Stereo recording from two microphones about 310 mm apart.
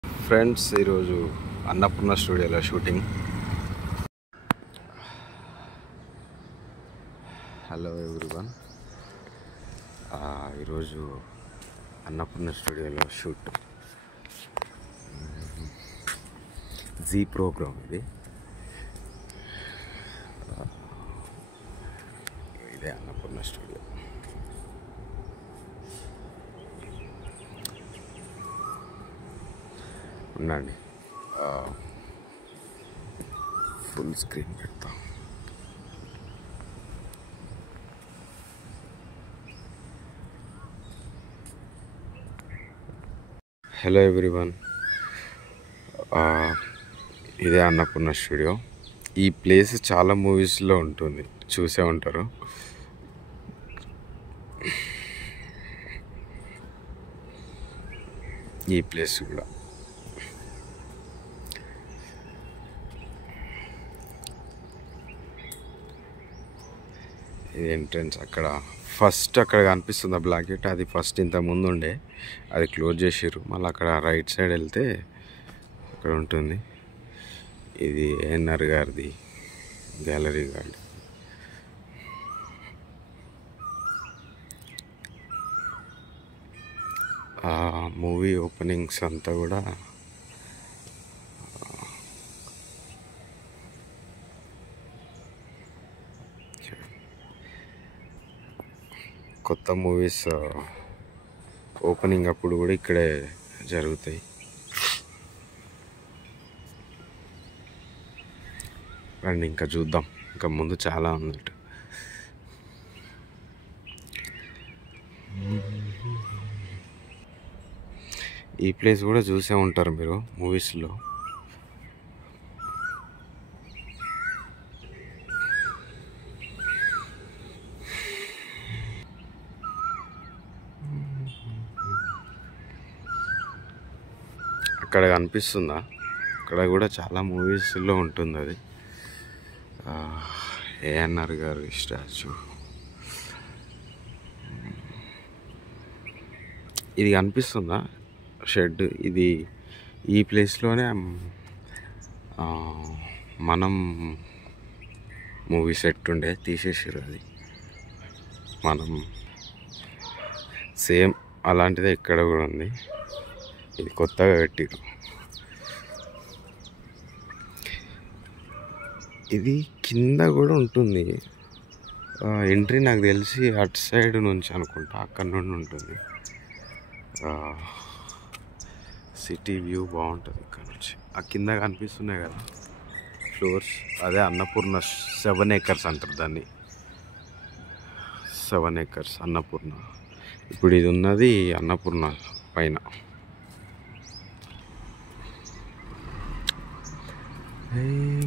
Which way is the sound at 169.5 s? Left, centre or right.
Centre.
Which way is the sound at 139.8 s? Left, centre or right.
Centre.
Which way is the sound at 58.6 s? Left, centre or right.
Centre.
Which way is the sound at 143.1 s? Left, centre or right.
Centre.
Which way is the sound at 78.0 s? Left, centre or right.
Right.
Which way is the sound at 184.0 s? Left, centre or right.
Right.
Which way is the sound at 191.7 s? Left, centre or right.
Centre.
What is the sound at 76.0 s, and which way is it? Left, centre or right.
Speech, right.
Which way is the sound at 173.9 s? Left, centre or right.
Right.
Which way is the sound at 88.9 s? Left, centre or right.
Centre.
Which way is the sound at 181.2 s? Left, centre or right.
Right.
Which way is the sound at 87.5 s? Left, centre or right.
Right.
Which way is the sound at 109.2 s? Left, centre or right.
Centre.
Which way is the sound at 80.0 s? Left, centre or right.
Right.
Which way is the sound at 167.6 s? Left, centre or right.
Centre.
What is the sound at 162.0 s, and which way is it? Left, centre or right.
Speech, centre.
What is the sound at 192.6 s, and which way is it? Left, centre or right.
Speech, centre.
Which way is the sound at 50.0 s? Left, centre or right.
Right.